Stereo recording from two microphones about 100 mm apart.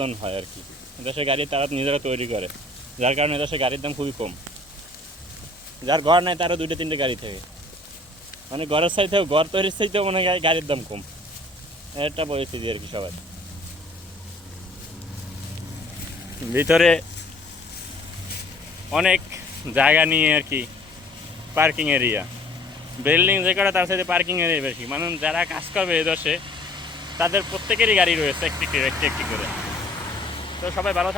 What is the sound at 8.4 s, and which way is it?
Speech, 65° right (ahead or behind).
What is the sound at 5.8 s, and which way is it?
Speech, 50° right (ahead or behind).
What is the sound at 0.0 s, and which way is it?
Speech, 75° right (ahead or behind).